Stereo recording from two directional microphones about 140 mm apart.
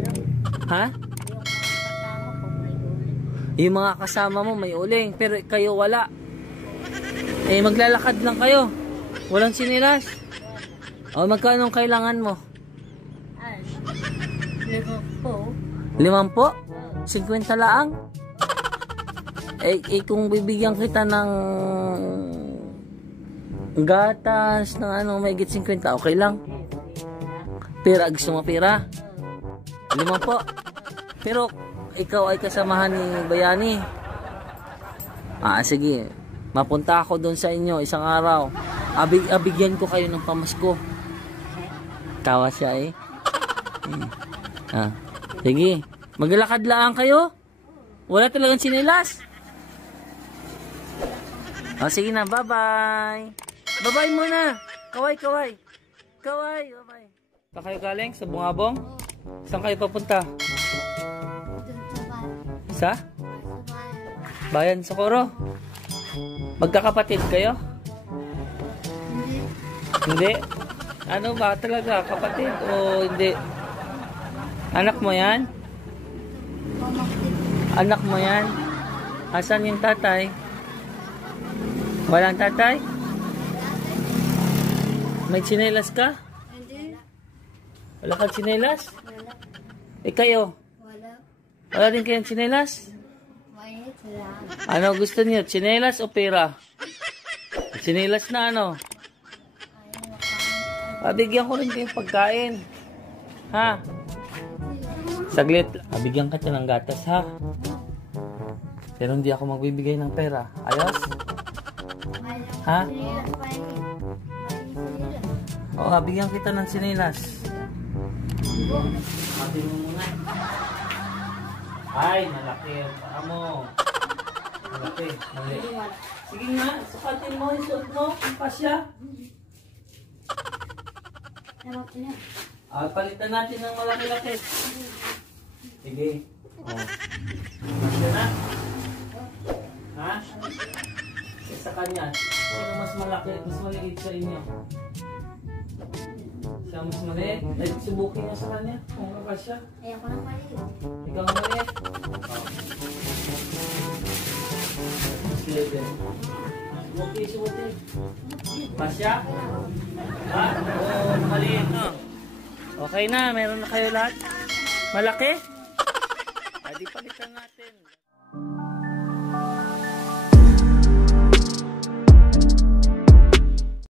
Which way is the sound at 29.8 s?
Centre (ahead or behind).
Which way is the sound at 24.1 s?
40° right (ahead or behind).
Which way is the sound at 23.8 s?
25° right (ahead or behind).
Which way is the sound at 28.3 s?
40° right (ahead or behind).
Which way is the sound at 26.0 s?
15° right (ahead or behind).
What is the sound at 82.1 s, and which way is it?
Speech, 5° left (ahead or behind).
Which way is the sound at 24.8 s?
25° right (ahead or behind).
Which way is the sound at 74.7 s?
Centre (ahead or behind).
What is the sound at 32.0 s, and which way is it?
Speech, 20° right (ahead or behind).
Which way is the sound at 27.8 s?
25° right (ahead or behind).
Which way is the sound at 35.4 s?
25° right (ahead or behind).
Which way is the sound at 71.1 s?
Centre (ahead or behind).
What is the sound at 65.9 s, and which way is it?
Speech, centre (ahead or behind).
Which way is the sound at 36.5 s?
35° right (ahead or behind).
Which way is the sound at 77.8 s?
Centre (ahead or behind).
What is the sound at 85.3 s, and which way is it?
Speech, 35° left (ahead or behind).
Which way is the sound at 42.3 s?
45° right (ahead or behind).